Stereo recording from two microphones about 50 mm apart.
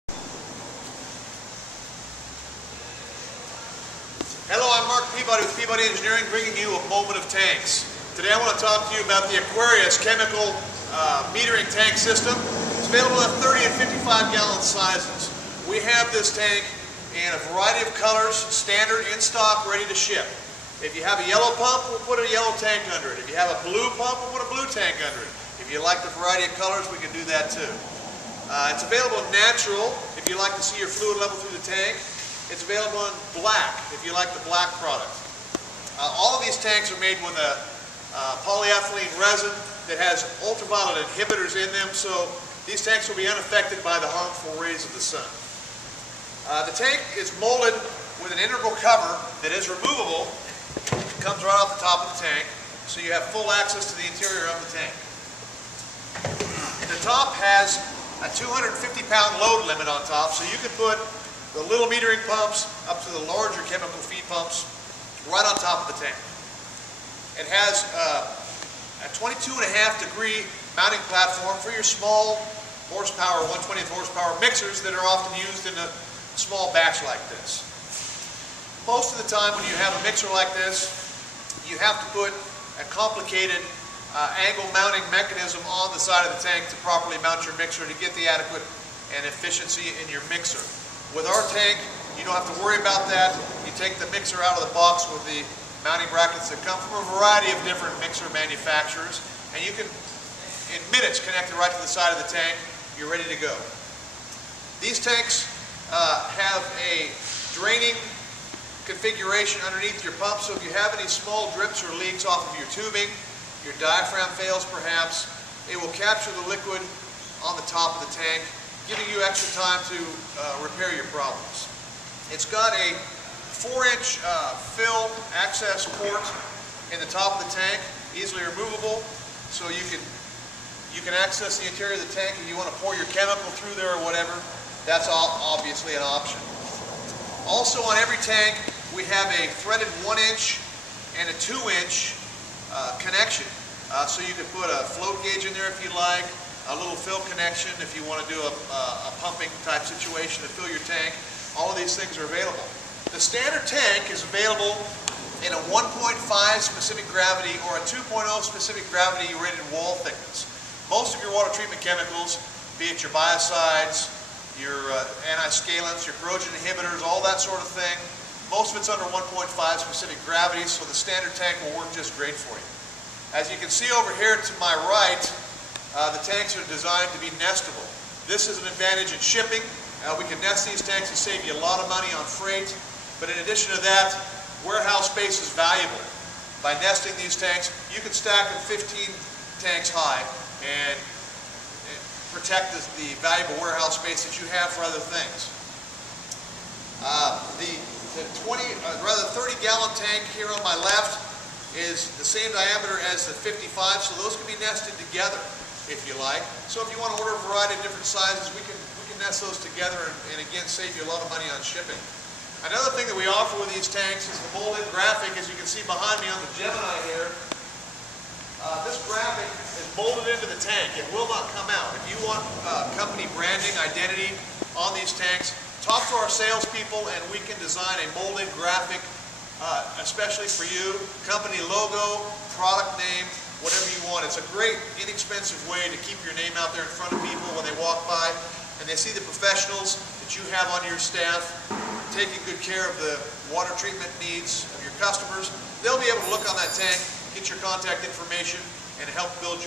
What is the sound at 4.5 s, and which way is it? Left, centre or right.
A man's voice, centre.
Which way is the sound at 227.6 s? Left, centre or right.
Centre.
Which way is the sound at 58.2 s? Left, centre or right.
Centre.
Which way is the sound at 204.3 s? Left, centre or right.
Centre.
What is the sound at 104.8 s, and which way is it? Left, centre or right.
A man's voice, centre.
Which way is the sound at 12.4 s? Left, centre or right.
Left.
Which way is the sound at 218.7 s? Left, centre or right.
Centre.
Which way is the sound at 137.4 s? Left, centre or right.
Centre.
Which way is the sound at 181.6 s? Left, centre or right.
Centre.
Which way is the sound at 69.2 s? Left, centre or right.
Centre.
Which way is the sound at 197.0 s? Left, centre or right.
Centre.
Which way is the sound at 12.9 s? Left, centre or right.
Centre.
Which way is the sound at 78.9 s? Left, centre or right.
Centre.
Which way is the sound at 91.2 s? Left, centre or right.
Centre.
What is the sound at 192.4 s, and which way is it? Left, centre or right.
Speech, centre.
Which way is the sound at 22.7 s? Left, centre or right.
Centre.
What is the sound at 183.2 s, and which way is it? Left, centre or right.
A man's voice, centre.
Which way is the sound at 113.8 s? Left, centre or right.
Centre.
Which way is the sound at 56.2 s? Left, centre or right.
Centre.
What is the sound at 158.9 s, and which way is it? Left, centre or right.
A man's voice, centre.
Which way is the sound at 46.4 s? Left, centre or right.
Centre.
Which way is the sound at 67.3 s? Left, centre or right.
Centre.